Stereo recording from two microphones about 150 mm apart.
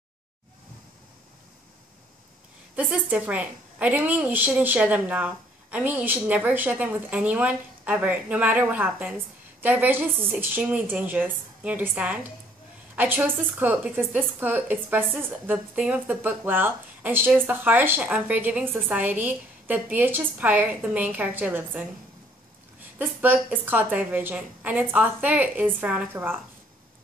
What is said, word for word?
This is different. I don't mean you shouldn't share them now. I mean you should never share them with anyone, ever, no matter what happens. Divergence is extremely dangerous. You understand? I chose this quote because this quote expresses the theme of the book well and shows the harsh and unforgiving society that Beatrice Pryor, the main character, lives in. This book is called Divergent, and its author is Veronica Roth.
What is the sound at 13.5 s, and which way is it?
A woman's voice, 10° right (ahead or behind).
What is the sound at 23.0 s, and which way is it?
A woman's voice, 10° right (ahead or behind).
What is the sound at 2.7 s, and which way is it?
A woman's voice, 10° right (ahead or behind).